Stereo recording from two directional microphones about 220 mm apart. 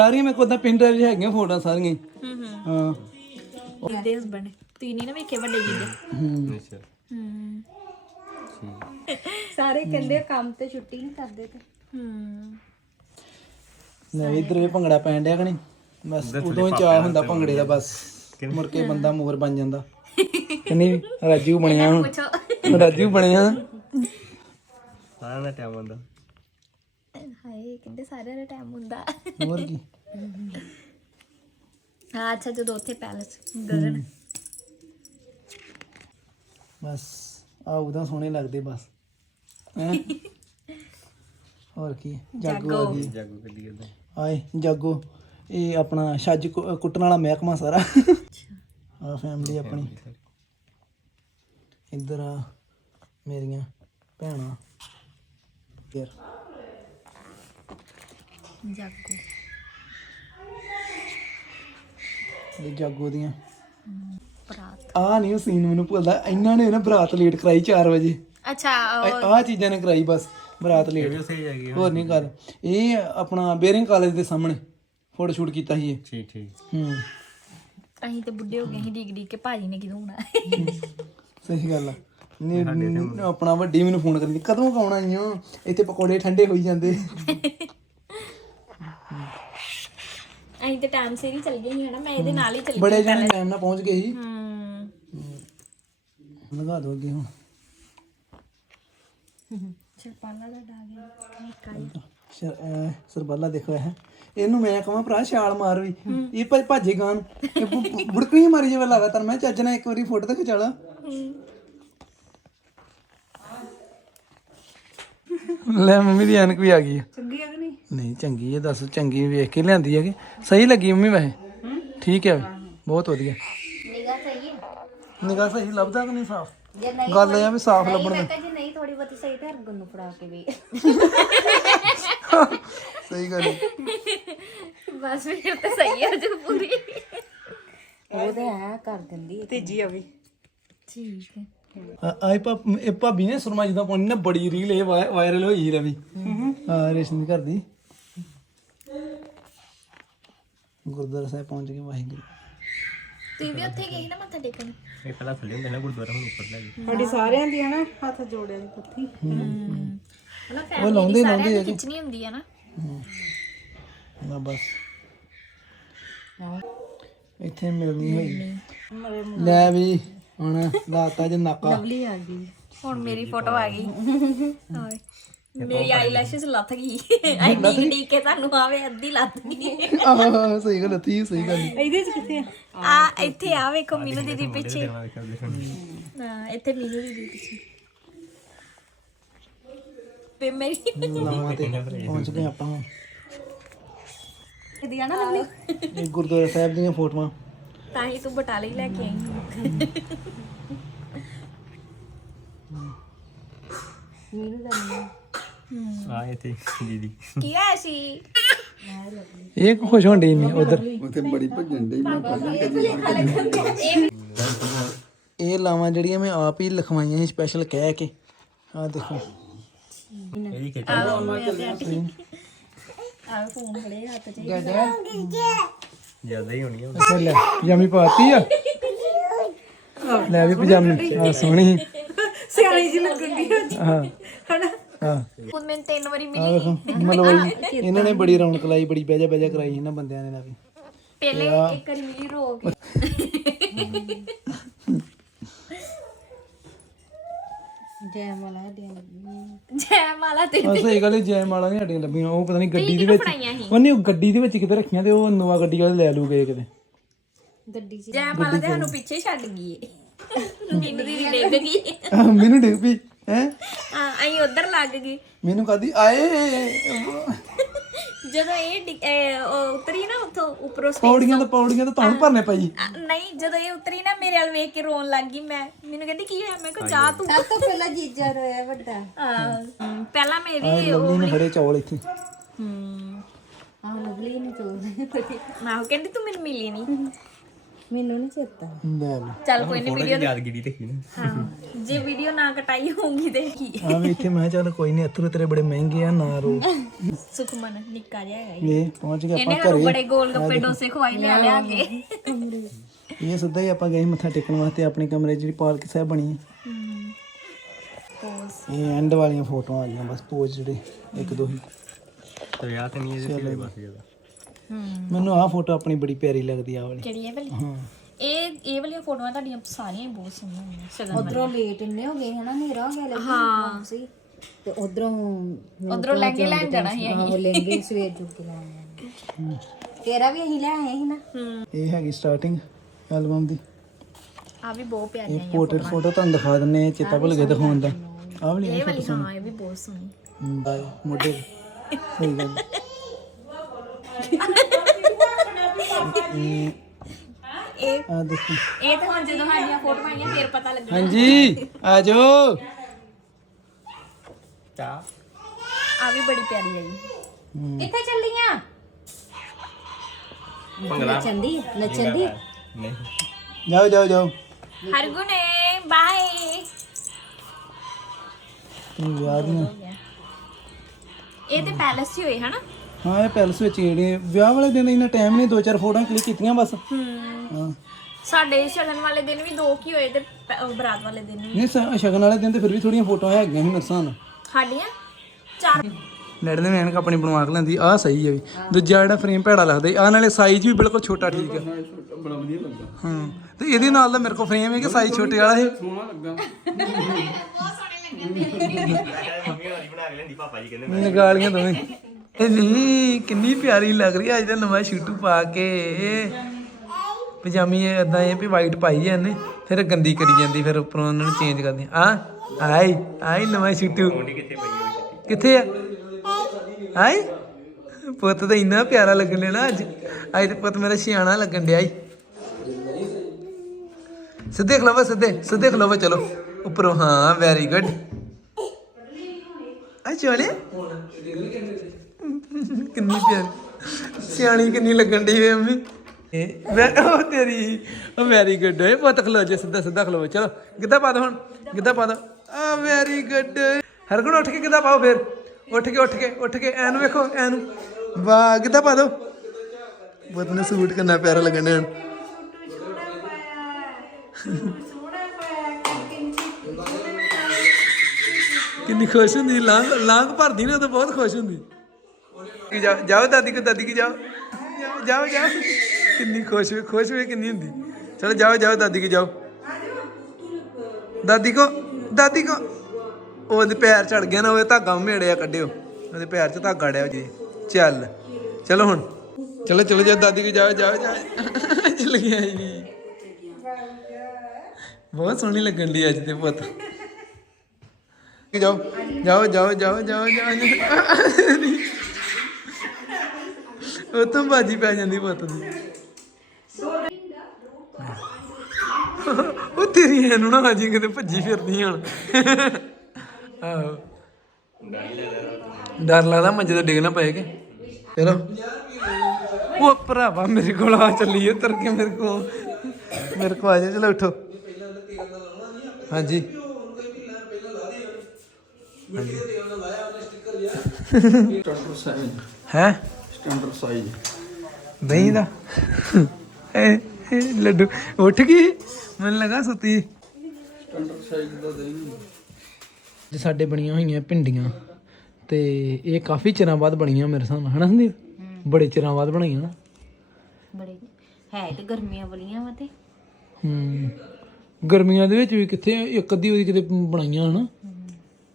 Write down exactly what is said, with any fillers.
ਸਾਰੀਆਂ ਮੇਰੇ ਕੋਲ ਤਾਂ ਪਿੰਡ ਡਰਾਈਵ ਹੈਗੀਆਂ ਫੋਟੋਆਂ ਸਾਰੀਆਂ ਹੂੰ ਹਾਂ ਇਹਦੇ ਹਸਬੰਡ ਤੀ ਨਹੀਂ ਨਾ ਵੇਖੇ ਵੱਡੇ ਜੀ ਦੇ ਹੂੰ ਅੱਛਾ ਹੂੰ ਸਾਰੇ ਕਹਿੰਦੇ ਕੰਮ ਤੇ ਛੁੱਟੀ ਨਹੀਂ ਕਰਦੇ ਤੇ ਹੂੰ ਨਹੀਂ ਇਧਰ ਇਹ ਭੰਗੜਾ ਪੈਣ ਡਿਆ ਕਿ ਨਹੀਂ ਬਸ ਉਦੋਂ ਹੀ ਚਾਹ ਹੁੰਦਾ ਭੰਗੜੇ ਦਾ ਬਸ ਮੁੜ ਕੇ ਬੰਦਾ ਮੋਰ ਬਣ ਜਾਂਦਾ ਕਿ ਨਹੀਂ ਰਾਜੂ ਬਣਿਆ ਹੁਣ ਰਾਜੂ ਬਣਿਆ ਸਾਰਾ ਦਾ ਟਾਈਮ ਹੁੰਦਾ ਹਾਏ ਕਹਿੰਦੇ ਸਾਰਿਆਂ ਦਾ ਟਾਈਮ ਹੁੰਦਾ ਹੋਰ ਕੀ ਹਾਂ ਅੱਛਾ ਜਦੋਂ ਉੱਥੇ ਪੈਲਸ ਗਗਨ ਬਸ ਆ ਉਦਾਂ ਸੋਹਣੇ ਲੱਗਦੇ ਬਸ ਹੈ ਹੋਰ ਕੀ ਜਾਗੋ ਆ ਗਈ ਜਾਗੋ ਕੱਢੀ ਉਹਦਾ ਆਏ ਜਾਗੋ ਇਹ ਆਪਣਾ ਛੱਜ ਕੁੱਟਣ ਵਾਲਾ ਮਹਿਕਮਾ ਸਾਰਾ ਆ ਫੈਮਿਲੀ ਆਪਣੀ ਇੱਧਰ ਆ ਮੇਰੀਆਂ ਭੈਣਾਂ ਯਾਰ ਜਾਗੋ ਇਹ ਜਾਗੋ ਦੀਆਂ ਬਰਾਤ ਆ ਨਹੀਂ ਉਹ ਸੀਨ ਮੈਨੂੰ ਭੁੱਲਦਾ ਇਹਨਾਂ ਨੇ ਨਾ ਬਰਾਤ ਲੇਟ ਕਰਾਈ ਚਾਰ ਵਜੇ ਅੱਛਾ ਆ ਚੀਜ਼ਾਂ ਨੇ ਕਰਾਈ ਬਸ ਬਰਾਤ ਲੇਟ ਹੋਰ ਨਹੀਂ ਕਰ ਇਹ ਆਪਣਾ ਬੇਰਿੰਗ ਕਾਲਜ ਦੇ ਸਾਹਮਣੇ ਫੋਟੋ ਸ਼ੂਟ ਕੀਤਾ ਸੀ ਇਹ ਠੀਕ ਠੀਕ ਹੂੰ ਅਸੀਂ ਤੇ ਬੁੱਢੇ ਹੋ ਗਏ ਸੀ ਡੀਕ ਡੀਕ ਕੇ ਭਾਜੀ ਨੇ ਕਿਦੋਂ ਆਉਣਾ ਸਹੀ ਗੱਲ ਆ ਨਹੀਂ ਆਪਣਾ ਵੱਡੀ ਮੈਨੂੰ ਫੋਨ ਕਰਦੀ ਕਦੋਂ ਆਉਣਾ ਈ ਆ ਇੱਥੇ ਪਕੌੜੇ ਠੰਡੇ ਹੋਈ ਜਾਂਦੇ ਅਸੀਂ ਤੇ ਟਾਈਮ ਸਿਰ ਹੀ ਚੱਲ ਗਏ ਸੀ ਹਨਾ ਮੈਂ ਇਹਦੇ ਨਾਲ ਹੀ ਚੱਲ ਗਈ ਬੜੇ ਜਣੇ ਟਾਈਮ ਨਾਲ ਪਹੁੰਚ ਗਏ ਸੀ ਹੂੰ ਲਗਾ ਦੋ ਅੱਗੇ ਹੁਣ ਸਰਪਾਲਾ ਦਾ ਡਾਗੇ ਕਾਈ ਸਰਪਾਲਾ ਦੇਖੋ ਹੈ ਇਹਨੂੰ ਮੈਂ ਕਹਾਂ ਭਰਾ ਛਾਲ ਮਾਰ ਵੀ ਇਹ ਭੱਜ ਭੱਜੇ ਗਾਂ ਬੁੜਕਣੀ ਮਾਰੀ ਜਿਵੇਂ ਲਗਾਤਾਰ ਮੈਂ ਚੱਜ ਨਾਲ ਇੱਕ ਵਾਰੀ ਫੋਟੋ ਤੇ ਖਿਚਾ ਲਾ ਲੈ ਮੰਮੀ ਦੀ ਐਨਕ ਵੀ ਆ ਗਈ ਚੰਗੀ ਆ ਕਿ ਨਹੀਂ ਨਹੀਂ ਚੰਗੀ ਹੈ ਦੱਸ ਚੰਗੀ ਵੇਖ ਕੇ ਲਿਆਂਦੀ ਹੈ ਕਿ ਸਹੀ ਲੱਗੀ ਮੰਮੀ ਵੈਸੇ ਠੀਕ ਹੈ ਬਹੁਤ ਵਧੀਆ ਨਿਗਾਹ ਸਹੀ ਹੈ ਨਿਗਾਹ ਸਹੀ ਲੱਭਦਾ ਕਿ ਨਹੀਂ ਸਾਫ ਗੱਲ ਇਹ ਆ ਵੀ ਸਾਫ ਲੱਭਣ ਜੇ ਨਹੀਂ ਥੋੜੀ ਬਹੁਤੀ ਸਹੀ ਤੇ ਹਰਗੁਣ ਨੂੰ ਫੜਾ ਕੇ ਵੀ ਸਹੀ ਗੱਲ ਬਸ ਫਿਰ ਤਾਂ ਸਹੀ ਹੈ ਜੋ ਪੂਰੀ ਉਹ ਤੇ ਹੈ ਕਰ ਦਿੰਦੀ ਤੇਜੀ ਆ ਵੀ ਠੀਕ ਹੈ ਆਈ ਭਾਬੀ ਇਹ ਭਾਬੀ ਨੇ ਸੁਰਮਾ ਜਿੱਦਾਂ ਪਾਉਣੀ ਨਾ ਬੜੀ ਰੀਲ ਇਹ ਵਾਇਰਲ ਹੋਈ ਸੀ ਰਵੀ ਹਾਂ ਰੇਸ਼ਮ ਦੀ ਘਰ ਦੀ ਗੁਰਦੁਆਰਾ ਸਾਹਿਬ ਪਹੁੰਚ ਗਏ ਵਾਹਿਗੁਰੂ ਤੁਸੀਂ ਵੀ ਉੱਥੇ ਗਏ ਨਾ ਮੱਥਾ ਟੇਕਣ ਇਹ ਪਹਿਲਾਂ ਥੱਲੇ ਹੁੰਦੇ ਨਾ ਗੁਰਦੁਆਰਾ ਹੁਣ ਉੱਪਰ ਲੈ ਗਏ ਸਾਡੀ ਸਾਰਿਆਂ ਦੀ ਹਨਾ ਹੱਥ ਜੋੜਿਆ ਦੀ ਪੱਥੀ ਹਨਾ ਫੈਮਿਲੀ ਲਾਉਂਦੇ ਲਾਉਂਦੇ ਖਿੱਚਣੀ ਹੁੰਦੀ ਹੈ ਨਾ ਨਾ ਬਸ ਇੱਥੇ ਮਿਲਣੀ ਹੋਈ ਲੈ ਵੀ ਹੁਣ ਲਾਤਾ ਜੇ ਨਾਕਾ ਲਵਲੀ ਆ ਗਈ ਹੁਣ ਮੇਰੀ ਫੋਟੋ ਆ ਗਈ ਹਾਏ ਮੇਰੀ ਆਈਲੈਸ਼ਸ ਲੱਥ ਗਈ ਆਈ ਡੀ ਡੀ ਕੇ ਤੁਹਾਨੂੰ ਆਵੇ ਅੱਧੀ ਲੱਥ ਗਈ ਆਹ ਸਹੀ ਗੱਲ ਲੱਥੀ ਸਹੀ ਗੱਲ ਇਹਦੇ ਚ ਕਿੱਥੇ ਆ ਆ ਇੱਥੇ ਆ ਵੇਖੋ ਮੀਨੂ ਦੀਦੀ ਪਿੱਛੇ ਹਾਂ ਇੱਥੇ ਮੀਨੂ ਦੀਦੀ ਪਿੱਛੇ ਤੇ ਮੇਰੀ ਲਾਵਾਂ ਤੇ ਪਹੁੰਚ ਗਏ ਆਪਾਂ ਇਹਦੀ ਆ ਨਾ ਇਹ ਗੁਰਦੁਆਰਾ ਸਾਹਿਬ ਦੀਆਂ ਫੋਟੋਆਂ ਤਾਂ ਹੀ ਤੂੰ ਬਟਾਲੇ ਹੀ ਲੈ ਕੇ ਆਈ ਮੀਨੂ ਦਾ ਨਾਮ ਆਏ ਤੇ ਦੀਦੀ ਕੀ ਆ ਸੀ ਇਹ ਖੁਸ਼ ਹੋਣ ਡਈ ਨਹੀਂ ਉਧਰ ਉੱਥੇ ਬੜੀ ਭੱਜਣ ਡਈ ਇਹ ਲਾਵਾਂ ਜਿਹੜੀਆਂ ਮੈਂ ਆਪ ਹੀ ਲਿਖਵਾਈਆਂ ਸੀ ਸਪੈਸ਼ਲ ਕਹਿ ਕੇ ਆ ਦੇਖੋ ਇਹਦੀ ਕਿੱਥੇ ਆ ਫੋਨ ਖੜੇ ਹੱਥ ਚ ਜਿਆਦਾ ਹੀ ਹੋਣੀ ਆ ਅੱਛਾ ਲੈ ਪਜਾਮੀ ਪਾਤੀ ਆ ਲੈ ਵੀ ਪਜਾਮੀ ਆ ਸੋਹਣੀ ਸਿਆਣੀ ਜੀ ਲੱਗਦੀ ਹਾਂ ਹਨਾ ਹਾਂ ਹੁਣ ਮੈਂ ਤਿੰਨ ਵਾਰੀ ਮਿਲੀ ਮਤਲਬ ਇਹਨਾਂ ਨੇ ਬੜੀ ਰੌਣਕ ਲਾਈ ਬੜੀ ਬਹਿਜਾ ਬਹਿਜਾ ਕਰਾਈ ਇਹਨਾਂ ਬੰਦਿਆਂ ਨੇ ਨਾ ਵੀ ਪਹਿਲੇ ਇੱਕ ਵਾਰੀ ਮਿਲੀ ਰੋ ਕੇ ਜੈ ਮਾਲਾ ਦੇ ਜੈ ਮਾਲਾ ਤੇ ਸਹੀ ਗੱਲ ਜੈ ਮਾਲਾ ਨਹੀਂ ਹੱਡੀਆਂ ਲੱਭੀਆਂ ਉਹ ਪਤਾ ਨਹੀਂ ਗੱਡੀ ਦੇ ਵਿੱਚ ਉਹਨੇ ਉਹ ਗੱਡੀ ਦੇ ਵਿੱਚ ਕਿਤੇ ਰੱਖੀਆਂ ਤੇ ਉਹ ਨਵਾਂ ਗੱਡੀ ਵਾਲੇ ਲੈ ਲੂ ਗਏ ਕਿਤੇ ਗੱਡੀ ਚ ਜੈ ਮਾਲਾ ਤੇ ਸਾਨੂੰ ਪਿੱਛੇ ਛੱਡ ਗਈ ਮੈਨੂੰ ਦੀ ਡਿੱਗ ਗਈ ਮੈਨੂੰ ਡਿੱਗ ਪਈ ਹੈ ਹਾਂ ਅਸੀਂ ਉਧਰ ਲੱਗ ਗਏ ਮੈਨੂੰ ਕਹਦੀ ਆਏ ਜਦੋਂ ਇਹ ਉਤਰੀ ਨਾ ਉੱਥੋਂ ਉੱਪਰੋਂ ਪੌੜੀਆਂ ਤੋਂ ਪੌੜੀਆਂ ਤੋਂ ਤਾਂ ਭਰਨੇ ਪਈ ਨਹੀਂ ਜਦੋਂ ਇਹ ਉਤਰੀ ਨਾ ਮੇਰੇ ਵੱਲ ਵੇਖ ਕੇ ਰੋਣ ਲੱਗ ਗਈ ਮੈਂ ਮੈਨੂੰ ਕਹਿੰਦੀ ਕੀ ਹੋਇਆ ਮੈਂ ਕਿਹਾ ਚਾਹ ਤੂੰ ਸਭ ਤੋਂ ਪਹਿਲਾਂ ਜੀਜਾ ਰੋਇਆ ਵੱਡਾ ਹਾਂ ਪਹਿਲਾਂ ਮੇਰੀ ਉਹ ਖੜੇ ਚੌਲ ਇੱਥੇ ਹੂੰ ਆਹ ਲਵਲੀ ਨੇ ਚੌਲ ਆਹੋ ਕਹਿੰਦੀ ਤੂੰ ਮੈਨੂੰ ਮਿਲੀ ਨਹੀਂ ਮੈਨੂੰ ਨਹੀਂ ਚੇਤਾ ਚੱਲ ਕੋਈ ਨਹੀਂ ਵੀਡੀਓ ਯਾਦਗਿਰੀ ਤੇ ਹੀ ਨਾ ਹਾਂ ਜੇ ਵੀਡੀਓ ਨਾ ਕਟਾਈ ਹੋਊਗੀ ਤੇ ਕੀ ਆ ਵੀ ਇੱਥੇ ਮੈਂ ਚੱਲ ਕੋਈ ਨਹੀਂ ਅਥਰੂ ਤੇਰੇ ਬੜੇ ਮਹਿੰਗੇ ਆ ਨਾ ਰੋ ਸੁਖਮਨ ਨਿੱਕਾ ਜਿਹਾ ਹੈਗਾ ਇਹ ਪਹੁੰਚ ਗਿਆ ਆਪਾਂ ਘਰੇ ਬੜੇ ਗੋਲ ਗੱਪੇ ਡੋਸੇ ਖਵਾਈ ਲਿਆ ਲਿਆ ਕੇ ਇਹ ਸਿੱਧਾ ਹੀ ਆਪਾਂ ਗਏ ਮੱਥਾ ਟੇਕਣ ਵਾਸਤੇ ਆਪਣੇ ਕਮਰੇ ਜਿਹੜੀ ਪਾਲਕੀ ਸਾਹਿਬ ਬਣੀ ਹੈ ਇਹ ਐਂਡ ਵਾਲੀਆਂ ਫੋਟੋਆਂ ਆ ਗਈਆਂ ਬਸ ਪੋਜ਼ ਜਿਹੜੇ ਇੱਕ ਦੋ ਹੀ ਤੇ ਵਿਆਹ ਤੇ ਨਹੀਂ ਇਹਦੇ ਬਸ ਜਿਆਦਾ ਮੈਨੂੰ ਆਹ ਫੋਟੋ ਆਪਣੀ ਬੜੀ ਪਿਆਰੀ ਲੱਗਦੀ ਆ ਵਾਲੀ ਕਿਹੜੀ ਹੈ ਵਾਲੀ ਹਾਂ ਇਹ ਇਹ ਵਾਲੀਆਂ ਫੋਟੋਆਂ ਤੁਹਾਡੀਆਂ ਸਾਰੀਆਂ ਹੀ ਬਹੁਤ ਸੋਹਣੀਆਂ ਨੇ ਸਗਨ ਉਧਰੋਂ ਲੇਟ ਇੰਨੇ ਹੋ ਗਏ ਹਨਾ ਹਨੇਰਾ ਹੋ ਗਿਆ ਲੱਗੀ ਹਾਂ ਸੀ ਤੇ ਉਧਰੋਂ ਉਧਰੋਂ ਲਹਿੰਗੇ ਲੈਣ ਜਾਣਾ ਸੀ ਅਸੀਂ ਉਹ ਲਹਿੰਗੇ ਸਵੇਰ ਚੁੱਕ ਕੇ ਲਾਉਣੇ ਤੇਰਾ ਵੀ ਅਸੀਂ ਲੈ ਆਏ ਸੀ ਨਾ ਇਹ ਹੈਗੀ ਸਟਾਰਟਿੰਗ ਐਲਬਮ ਦੀ ਆ ਵੀ ਬਹੁਤ ਪਿਆਰੀ ਹੈ ਫੋਟੋ ਫੋਟੋ ਤੁਹਾਨੂੰ ਦਿਖਾ ਦਿੰਨੇ ਚੇਤਾ ਭੁੱਲ ਗਿਆ ਦਿਖਾਉਣ ਦਾ ਆ ਵਾਲੀ ਇਹ ਵਾਲੀ ਹਾਂ ਇਹ ਵੀ ਬਹੁਤ ਸੋਹਣੀ ਬਾਈ ਮੋਢੇ ਸਹੀ ਗੱਲ ਇਹ ਆ ਦੇਖੋ ਇਹ ਤਾਂ ਹੁਣ ਜਦੋਂ ਸਾਡੀਆਂ ਫੋਟੋਆਂ ਆਈਆਂ ਫੇਰ ਪਤਾ ਲੱਗਣਾ ਹਾਂਜੀ ਆ ਜਾਓ ਚਾ ਆ ਵੀ ਬੜੀ ਪਿਆਰੀ ਹੈ ਜੀ ਕਿੱਥੇ ਚੱਲੀਆਂ ਨੱਚਣ ਦੀ ਨੱਚਣ ਦੀ ਨਹੀਂ ਜਾਓ ਜਾਓ ਜਾਓ ਹਰਗੁਨੇ ਬਾਏ ਯਾਦ ਨਹੀਂ ਇਹ ਤੇ ਪੈਲਸ ਹੀ ਹੋਏ ਹਨਾ ਹਾਂ ਇਹ ਪੈਲਸ ਵਿੱਚ ਜਿਹੜੇ ਵਿਆਹ ਵਾਲੇ ਦਿਨ ਇਹਨਾਂ ਟਾਈਮ ਨਹੀਂ ਦੋ ਚਾਰ ਫੋਟੋਆਂ ਕਲਿੱਕ ਕੀਤੀਆਂ ਬਸ ਹਾਂ ਸਾਡੇ ਸ਼ਗਨ ਵਾਲੇ ਦਿਨ ਵੀ ਦੋ ਕੀ ਹੋਏ ਤੇ ਬਰਾਤ ਵਾਲੇ ਦਿਨ ਵੀ ਨਹੀਂ ਸ਼ਗਨ ਵਾਲੇ ਦਿਨ ਤੇ ਫਿਰ ਵੀ ਥੋੜੀਆਂ ਫੋਟੋਆਂ ਹੈਗੀਆਂ ਸੀ ਮੇਰੇ ਸਾਨ ਸਾਡੀਆਂ ਚਾਰ ਲੜ ਦੇ ਮੈਂ ਆਪਣੀ ਬਣਵਾ ਕੇ ਲੈਂਦੀ ਆਹ ਸਹੀ ਹੈ ਵੀ ਦੂਜਾ ਜਿਹੜਾ ਫਰੇਮ ਭੈੜਾ ਲੱਗਦਾ ਆਹ ਨਾਲੇ ਸਾਈਜ਼ ਵੀ ਬਿਲਕੁਲ ਛੋਟਾ ਠੀਕ ਹੈ ਬੜਾ ਵਧੀਆ ਲੱਗਾ ਹਾਂ ਤੇ ਇਹਦੇ ਨਾਲ ਦਾ ਮੇਰੇ ਕੋਲ ਫਰੇਮ ਹੈ ਕਿ ਸਾਈਜ਼ ਛੋਟੇ ਵਾਲਾ ਇਹ ਸੋਹਣਾ ਲੱਗਾ ਨਿਗਾਲੀਆਂ ਦੋਵੇਂ ਇਹ ਨਹੀਂ ਕਿੰਨੀ ਪਿਆਰੀ ਲੱਗ ਰਹੀ ਅੱਜ ਦਾ ਨਵਾਂ ਸ਼ੂਟੂ ਪਾ ਕੇ ਪਜਾਮੀ ਏਦਾਂ ਇਹ ਵੀ ਵਾਈਟ ਪਾਈ ਜਾਂਦੇ ਫਿਰ ਗੰਦੀ ਕਰੀ ਜਾਂਦੀ ਫਿਰ ਉੱਪਰੋਂ ਉਹਨਾਂ ਨੂੰ ਚੇਂਜ ਕਰਦੀ ਆ ਆਈ ਆਈ ਨਵਾਂ ਸ਼ੂਟੂ ਕਿੱਥੇ ਆ ਆਈ ਪੁੱਤ ਤਾਂ ਇੰਨਾ ਪਿਆਰਾ ਲੱਗਣ ਡਿਆ ਨਾ ਅੱਜ ਅੱਜ ਤੇ ਪੁੱਤ ਮੇਰਾ ਸਿਆਣਾ ਲੱਗਣ ਡਿਆ ਸਿੱਧੇ ਖਲੋਵੋ ਸਿੱਧੇ ਸਿੱਧੇ ਖਲੋਵੋ ਚਲੋ ਉੱਪਰੋਂ ਹਾਂ ਵੈਰੀ ਗੁੱਡ ਆ ਚੋਲੇ ਕਿੰਨੀ ਪਿਆਰੀ ਸਿਆਣੀ ਕਿੰਨੀ ਲੱਗਣ ਡਈ ਵੇ ਮੰਮੀ ਇਹ ਉਹ ਤੇਰੀ ਉਹ ਵੈਰੀ ਗੁੱਡ ਓਏ ਪੁੱਤ ਖਲੋ ਜੇ ਸਿੱਧਾ ਸਿੱਧਾ ਖਲੋਵੋ ਚਲੋ ਗਿੱਧਾ ਪਾ ਦੋ ਹੁਣ ਗਿੱਧਾ ਪਾ ਦੋ ਆ ਵੈਰੀ ਗੁੱਡ ਹਰਗੁਣ ਉੱਠ ਕੇ ਗਿੱਧਾ ਪਾਓ ਫਿਰ ਉੱਠ ਕੇ ਉੱਠ ਕੇ ਉੱਠ ਕੇ ਐਨੂੰ ਵੇਖੋ ਐਨੂੰ ਵਾਹ ਗਿੱਧਾ ਪਾ ਦੋ ਪੁੱਤ ਨੇ ਸੂਟ ਕਿੰਨਾ ਪਿਆਰਾ ਲੱਗਣ ਡਿਆ ਕਿੰਨੀ ਖੁਸ਼ ਹੁੰਦੀ ਲਾਂਗ ਲਾਂਗ ਭਰਦੀ ਨਾ ਤਾਂ ਬਹੁਤ ਖੁਸ਼ ਹੁੰਦੀ ਜਾਓ ਜਾਓ ਦਾਦੀ ਕੋ ਦਾਦੀ ਕੀ ਜਾਓ ਜਾਓ ਜਾਓ ਕਿੰਨੀ ਖੁਸ਼ ਹੋਏ ਖੁਸ਼ ਹੋਏ ਕਿੰਨੀ ਹੁੰਦੀ ਚਲੋ ਜਾਓ ਜਾਓ ਦਾਦੀ ਕੀ ਜਾਓ ਦਾਦੀ ਕੋ ਦਾਦੀ ਕੋ ਉਹਦੇ ਪੈਰ ਚੜ ਗਿਆ ਨਾ ਉਹਦੇ ਧਾਗਾ ਮੇੜਿਆ ਕੱਢਿਓ ਉਹਦੇ ਪੈਰ 'ਚ ਧਾਗਾ ਅੜਿਆ ਜੀ ਚੱਲ ਚਲੋ ਹੁਣ ਚਲੋ ਚਲੋ ਜਾਓ ਦਾਦੀ ਕੋ ਜਾਓ ਜਾਓ ਜਾਓ ਚਲ ਗਿਆ ਜੀ ਬਹੁਤ ਸੋਹਣੀ ਲੱਗਣ ਦੀ ਅੱਜ ਤੇ ਪੁੱਤ ਜਾਓ ਜਾਓ ਜਾਓ ਜਾਓ ਜਾਓ ਜਾਓ ਉਹ ਤਾਂ ਬਾਜੀ ਪੈ ਜਾਂਦੀ ਪੁੱਤ ਦੀ ਉਹ ਤੇਰੀ ਇਹਨੂੰ ਨਾ ਬਾਜੀ ਕਿਤੇ ਭੱਜੀ ਫਿਰਦੀ ਹੁਣ ਆਹੋ ਡਰ ਲੱਗਦਾ ਮੰਜੇ ਤੋਂ ਡਿੱਗ ਨਾ ਪਏ ਕਿ ਚਲੋ ਉਹ ਭਰਾਵਾ ਮੇਰੇ ਕੋਲ ਆ ਚੱਲੀ ਉਤਰ ਕੇ ਮੇਰੇ ਕੋਲ ਮੇਰੇ ਕੋਲ ਆ ਜਾ ਚਲੋ ਉਠੋ ਹਾਂਜੀ ਹੈ ਸਟੈਂਡਰਡ ਸਾਈਜ਼ ਦਹੀਂ ਦਾ ਲੱਡੂ ਉੱਠ ਗਈ ਮੈਨੂੰ ਲੱਗਾ ਸੁੱਤੀ ਸਟੈਂਡਰਡ ਸਾਈਜ਼ ਦਾ ਦਹੀਂ ਸਾਡੇ ਬਣੀਆਂ ਹੋਈਆਂ ਭਿੰਡੀਆਂ ਤੇ ਇਹ ਕਾਫੀ ਚਿਰਾਂ ਬਾਅਦ ਬਣੀਆਂ ਮੇਰੇ ਸਾਹਮਣੇ ਹਨਾ ਸੰਦੀਪ ਬੜੇ ਚਿਰਾਂ ਬਾਅਦ ਬਣਾਈਆਂ ਨਾ ਬੜੇ ਹੈ ਤੇ ਗਰਮੀਆਂ ਵਾਲੀਆਂ ਵਾ ਤੇ ਹੂੰ ਗਰਮੀਆਂ ਦੇ ਵਿੱਚ ਵੀ ਕਿੱਥੇ ਇੱਕ ਅੱਧੀ ਵਾਰੀ ਕਿਤੇ ਬਣਾਈਆਂ ਹਨਾ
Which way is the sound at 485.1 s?
20° left (ahead or behind).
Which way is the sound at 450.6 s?
15° left (ahead or behind).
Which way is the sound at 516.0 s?
15° left (ahead or behind).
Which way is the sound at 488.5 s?
20° left (ahead or behind).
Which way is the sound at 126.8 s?
Centre (ahead or behind).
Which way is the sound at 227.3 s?
Centre (ahead or behind).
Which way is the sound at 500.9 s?
10° left (ahead or behind).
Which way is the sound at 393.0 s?
15° left (ahead or behind).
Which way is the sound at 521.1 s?
15° left (ahead or behind).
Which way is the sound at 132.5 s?
15° left (ahead or behind).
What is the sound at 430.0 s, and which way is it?
A woman's voice, 15° left (ahead or behind).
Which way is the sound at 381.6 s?
25° left (ahead or behind).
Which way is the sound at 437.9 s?
25° left (ahead or behind).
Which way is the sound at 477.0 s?
15° left (ahead or behind).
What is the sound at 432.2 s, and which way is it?
A man's voice, 10° left (ahead or behind).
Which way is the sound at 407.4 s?
10° left (ahead or behind).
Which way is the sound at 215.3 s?
20° left (ahead or behind).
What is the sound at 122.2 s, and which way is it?
Speech, 5° left (ahead or behind).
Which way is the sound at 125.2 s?
20° left (ahead or behind).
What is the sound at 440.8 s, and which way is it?
A man's voice, 10° left (ahead or behind).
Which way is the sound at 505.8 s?
10° left (ahead or behind).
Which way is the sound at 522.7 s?
10° right (ahead or behind).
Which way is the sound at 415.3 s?
10° left (ahead or behind).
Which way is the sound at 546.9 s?
30° right (ahead or behind).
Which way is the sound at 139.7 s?
50° left (ahead or behind).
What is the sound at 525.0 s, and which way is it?
A man's voice, 10° right (ahead or behind).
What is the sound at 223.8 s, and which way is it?
Speech, 30° left (ahead or behind).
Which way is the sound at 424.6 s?
15° left (ahead or behind).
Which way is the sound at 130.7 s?
15° left (ahead or behind).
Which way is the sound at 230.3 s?
10° left (ahead or behind).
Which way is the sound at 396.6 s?
45° left (ahead or behind).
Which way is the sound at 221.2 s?
Centre (ahead or behind).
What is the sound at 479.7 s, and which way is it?
A man's voice, 35° left (ahead or behind).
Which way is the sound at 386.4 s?
10° left (ahead or behind).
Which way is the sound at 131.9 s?
20° left (ahead or behind).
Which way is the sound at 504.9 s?
45° left (ahead or behind).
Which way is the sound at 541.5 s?
Centre (ahead or behind).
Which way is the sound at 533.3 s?
Centre (ahead or behind).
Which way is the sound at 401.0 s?
Centre (ahead or behind).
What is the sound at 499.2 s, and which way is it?
Speech, 10° left (ahead or behind).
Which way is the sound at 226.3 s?
70° left (ahead or behind).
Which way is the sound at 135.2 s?
5° right (ahead or behind).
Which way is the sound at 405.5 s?
5° left (ahead or behind).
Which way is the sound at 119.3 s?
10° left (ahead or behind).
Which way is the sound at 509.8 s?
5° left (ahead or behind).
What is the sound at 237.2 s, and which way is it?
Speech, 30° left (ahead or behind).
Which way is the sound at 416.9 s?
10° left (ahead or behind).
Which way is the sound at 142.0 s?
Centre (ahead or behind).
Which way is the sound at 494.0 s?
15° left (ahead or behind).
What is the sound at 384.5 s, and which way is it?
A man's voice, 15° left (ahead or behind).